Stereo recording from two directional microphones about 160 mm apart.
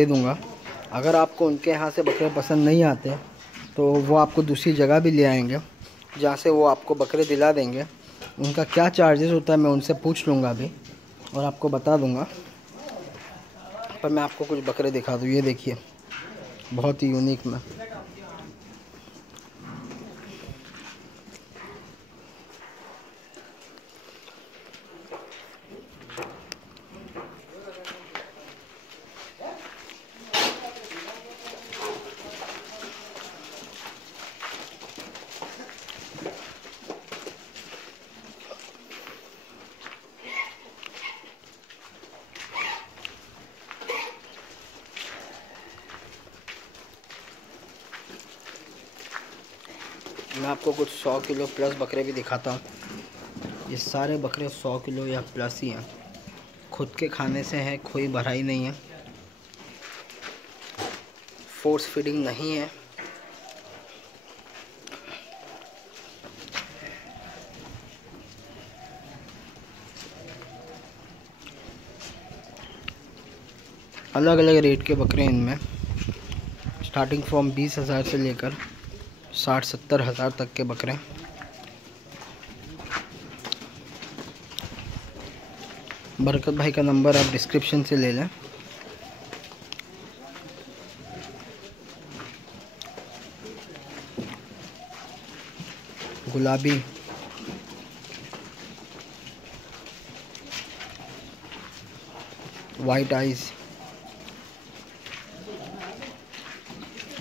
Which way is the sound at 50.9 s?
Centre (ahead or behind).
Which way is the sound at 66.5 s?
10° right (ahead or behind).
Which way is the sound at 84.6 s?
5° right (ahead or behind).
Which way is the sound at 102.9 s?
Centre (ahead or behind).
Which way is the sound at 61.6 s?
5° left (ahead or behind).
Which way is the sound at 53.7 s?
15° left (ahead or behind).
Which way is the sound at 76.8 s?
5° right (ahead or behind).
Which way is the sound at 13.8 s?
10° left (ahead or behind).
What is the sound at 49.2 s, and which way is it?
Walk, centre (ahead or behind).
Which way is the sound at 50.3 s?
Centre (ahead or behind).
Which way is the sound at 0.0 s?
5° right (ahead or behind).